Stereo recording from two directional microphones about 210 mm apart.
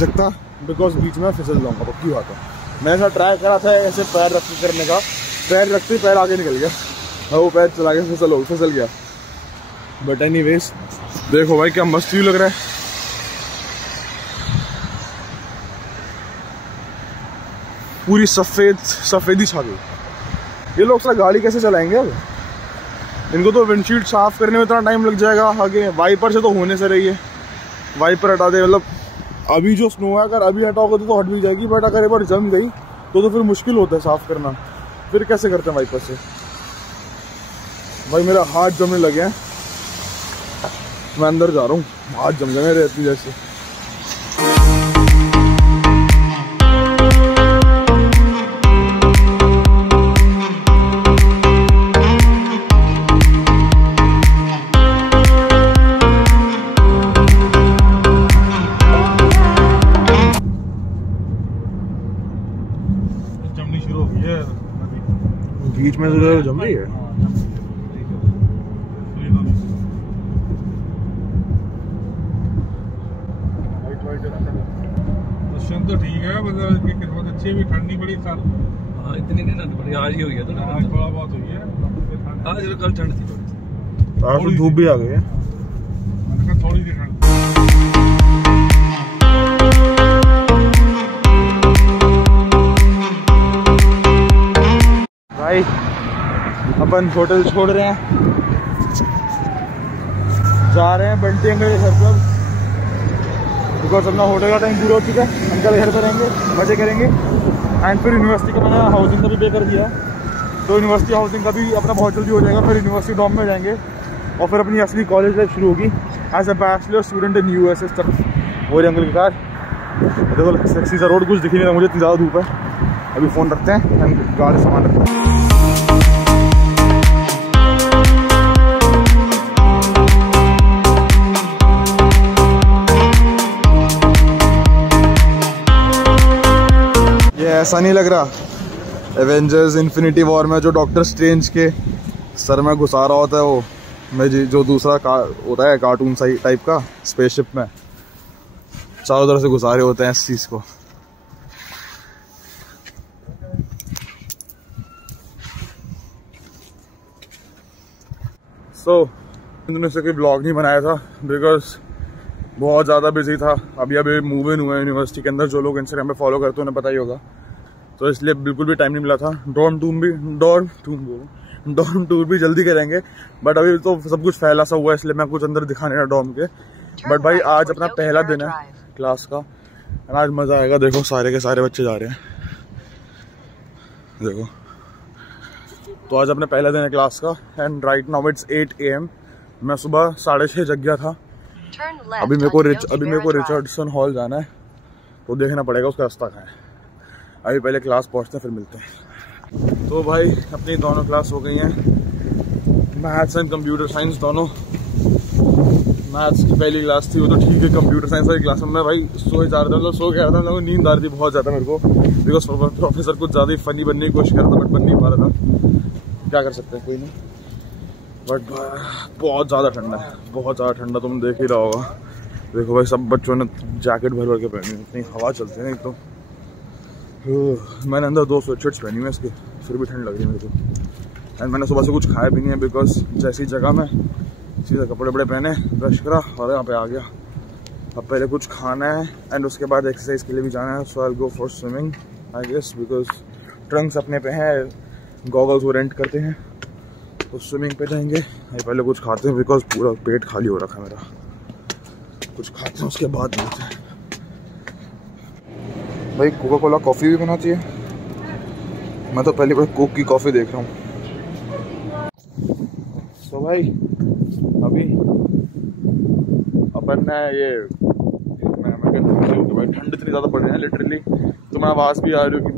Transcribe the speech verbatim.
सकता बिकॉज बीच में फिसल जाऊंगा, पक्की बात है। मैंने ऐसा ट्राई करा था ऐसे पैर रख के करने का, पैर रखते पैर आगे निकल गया, वो पैर चला के फिसल हो फिसल गया। बट एनीवेज देखो भाई क्या मस्त व्यू लग रहा है। पूरी सफेद सफेदी छा गई। ये लोग सारा गाड़ी कैसे चलाएंगे अब? इनको तो विंडशील्ड साफ करने में इतना टाइम लग जाएगा। आगे वाइपर से तो होने से रही है, वाइपर हटा दे। मतलब अभी जो स्नो है अगर अभी हटाओगे तो, तो हट भी जाएगी, बट अगर एक बार जम गई तो तो फिर मुश्किल होता है साफ करना। फिर कैसे करते हैं वाइपर से? भाई मेरा हाथ जमने लगे हैं, मैं अंदर जा रहा हूँ, हाथ जम गए मेरे इतनी जैसे। बीच में तो जम रही है। तो ठीक है, मतलब कि किस्मत अच्छी है, भी ठंड नहीं पड़ी साल। हाँ इतनी नहीं ठंड पड़ी, आज ही हुई है तो आज थोड़ा बहुत हुई है। आज तो कल ठंड थी थोड़ी, आज तो धूप भी आ गई है, थोड़ी सी ठंड। भाई अपन होटल छोड़ रहे हैं, जा रहे हैं बंटी अंकल के घर पर, बिकॉज अपना होटल का टाइम पूरा हो चुका है। अंकल घर पर रहेंगे, मजे करेंगे। एंड फिर यूनिवर्सिटी का मैंने हाउसिंग का भी पे कर दिया है, तो यूनिवर्सिटी हाउसिंग का भी अपना बहुत जल्दी हो जाएगा। फिर यूनिवर्सिटी डॉम में जाएंगे और फिर अपनी असली कॉलेज लाइफ शुरू होगी as a bachelor student in U S S तक। वो अंकल की कार देखो, सेक्सी सा रोड, कुछ दिख नहीं रहा मुझे, इतनी ज़्यादा धूप है। अभी फ़ोन रखते हैं एंड कार से सामान रखते हैं। ऐसा नहीं लग रहा एवेंजर्स इन्फिनिटी वॉर में जो डॉक्टर स्ट्रेंज के सर में घुसा रहा होता है वो, में जो दूसरा का होता है कार्टून सा टाइप का स्पेसशिप में चारों तरफ से घुसा रहे होते हैं इस चीज को। सो इन दिनों से कोई ब्लॉग नहीं बनाया था बिकॉज बहुत ज़्यादा बिजी था। अभी अभी मूव इन हुआ है यूनिवर्सिटी के अंदर, जो लोग इंस्टाग्राम पे फॉलो करते हैं उन्हें पता ही होगा, तो इसलिए बिल्कुल भी टाइम नहीं मिला था। डॉर्म टूर भी डॉर्म टूर बोलो डॉर्म टूर भी जल्दी करेंगे, बट अभी तो सब कुछ फैला सा हुआ है इसलिए मैं कुछ अंदर दिखा नहीं रहा डॉर्म के। बट भाई आज अपना पहला दिन है क्लास का, आज मज़ा आएगा। देखो सारे के सारे बच्चे जा रहे हैं, देखो। तो आज अपना पहला दिन है क्लास का and right now it's eight A M. मैं सुबह साढ़े छः जग गया था। अभी मेरे को रिच अभी मेरे को रिचर्डसन हॉल जाना है, तो देखना पड़ेगा उसका रास्ता कहाँ है। अभी पहले क्लास पहुँचते हैं फिर मिलते हैं। तो भाई अपनी दोनों क्लास हो गई हैं, मैथ्स एंड कंप्यूटर साइंस दोनों। मैथ्स की पहली क्लास थी वो तो ठीक है, कंप्यूटर साइंस वाली क्लास में मैं भाई सो जा रहा था, मतलब सो गया था, मेरे को नींद आ रही थी बहुत ज़्यादा मेरे को, बिकॉज प्रोफेसर कुछ ज़्यादा ही फनी बनने की कोशिश करता बट बन नहीं पा रहा था। क्या कर सकते हैं, कोई नहीं। बट बहुत ज़्यादा ठंडा है, बहुत ज़्यादा ठंडा, तुम देख ही रहा होगा। देखो भाई सब बच्चों ने जैकेट भर भर के पहनी, इतनी हवा चलती है ना। तो मैंने अंदर दो स्वेटशर्ट्स पहनी हुई है इसके, फिर भी ठंड लग रही है मेरे को। एंड मैंने सुबह से कुछ खाया भी नहीं है बिकॉज जैसी जगह में सीधा कपड़े वपड़े पहने, ब्रश करा और यहाँ पे आ गया। अब पहले कुछ खाना है एंड उसके बाद एक्सरसाइज के लिए भी जाना है। सो I will go for swimming I guess, because Trunks अपने पे हैं, गॉगल्स वो रेंट करते हैं, तो स्विमिंग पे जाएंगे। पहले कुछ खाते हैं बिकॉज पूरा पेट खाली हो रखा है मेरा, कुछ खाते हैं उसके बाद मिलते हैं। भाई कोका कोला कॉफ़ी भी बनाती है, मैं तो पहली बार कोक की कॉफ़ी देख रहा हूँ। सो so भाई अभी अपन ने ये मैं मैं भाई ठंड इतनी ज़्यादा पड़ रही है लिटरली, तो मैं आवाज़ भी आ रही हूँ कि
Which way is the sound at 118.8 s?
Centre (ahead or behind).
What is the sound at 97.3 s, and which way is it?
Speech, 30° left (ahead or behind).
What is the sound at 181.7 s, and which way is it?
Speech, 5° right (ahead or behind).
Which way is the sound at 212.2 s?
20° left (ahead or behind).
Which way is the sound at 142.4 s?
10° right (ahead or behind).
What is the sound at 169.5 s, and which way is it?
Speech, 10° left (ahead or behind).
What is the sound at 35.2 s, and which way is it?
Speech, 15° left (ahead or behind).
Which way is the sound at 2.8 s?
20° left (ahead or behind).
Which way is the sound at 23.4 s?
5° left (ahead or behind).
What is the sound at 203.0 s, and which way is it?
A man's voice, 15° left (ahead or behind).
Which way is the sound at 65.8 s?
25° right (ahead or behind).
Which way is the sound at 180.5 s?
40° left (ahead or behind).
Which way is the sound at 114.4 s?
15° left (ahead or behind).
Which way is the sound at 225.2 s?
15° left (ahead or behind).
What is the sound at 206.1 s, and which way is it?
Speech, 25° left (ahead or behind).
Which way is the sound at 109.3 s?
25° left (ahead or behind).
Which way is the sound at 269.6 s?
30° left (ahead or behind).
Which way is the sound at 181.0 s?
Centre (ahead or behind).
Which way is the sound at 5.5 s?
15° left (ahead or behind).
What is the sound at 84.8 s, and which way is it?
Speech, 15° right (ahead or behind).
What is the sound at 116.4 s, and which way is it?
Speech, 15° left (ahead or behind).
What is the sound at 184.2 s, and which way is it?
A man's voice, 5° left (ahead or behind).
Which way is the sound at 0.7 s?
30° left (ahead or behind).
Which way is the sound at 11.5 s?
Centre (ahead or behind).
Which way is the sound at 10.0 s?
30° left (ahead or behind).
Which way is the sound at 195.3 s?
20° left (ahead or behind).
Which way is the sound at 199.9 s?
20° left (ahead or behind).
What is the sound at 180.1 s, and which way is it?
Speech, 20° left (ahead or behind).